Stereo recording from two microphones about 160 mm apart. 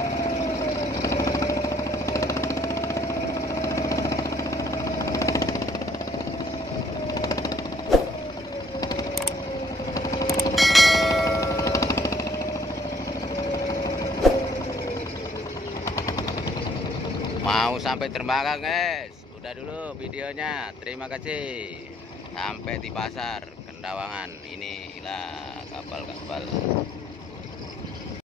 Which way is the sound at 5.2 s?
20° left (ahead or behind).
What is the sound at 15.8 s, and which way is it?
Machine gun, 20° left (ahead or behind).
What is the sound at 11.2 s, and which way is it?
Music, 20° left (ahead or behind).